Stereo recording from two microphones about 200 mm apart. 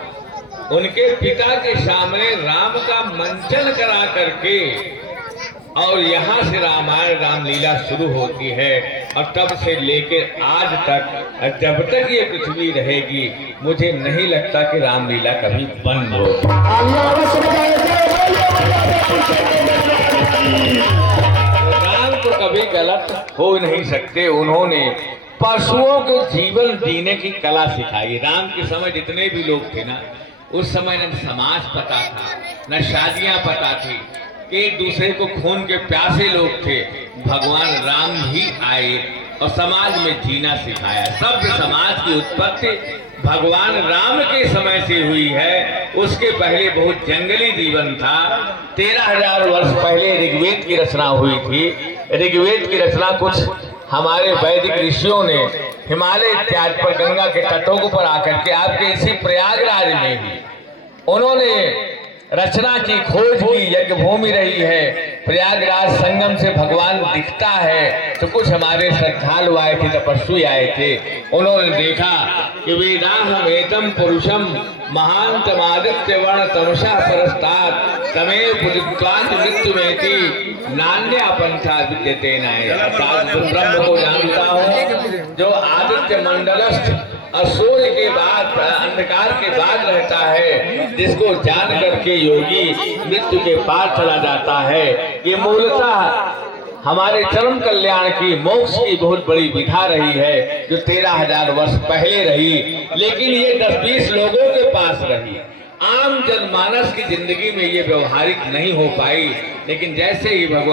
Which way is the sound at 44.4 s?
60° right (ahead or behind).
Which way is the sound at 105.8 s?
55° right (ahead or behind).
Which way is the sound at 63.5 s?
50° left (ahead or behind).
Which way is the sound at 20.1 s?
35° right (ahead or behind).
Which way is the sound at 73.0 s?
65° left (ahead or behind).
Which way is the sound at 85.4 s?
55° left (ahead or behind).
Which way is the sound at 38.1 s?
75° right (ahead or behind).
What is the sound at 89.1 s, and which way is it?
Speech, 55° left (ahead or behind).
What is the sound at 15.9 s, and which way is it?
Speech, 25° left (ahead or behind).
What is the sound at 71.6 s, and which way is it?
A man's voice, 90° left.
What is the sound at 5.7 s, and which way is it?
A man's voice, 60° left (ahead or behind).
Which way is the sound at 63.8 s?
30° left (ahead or behind).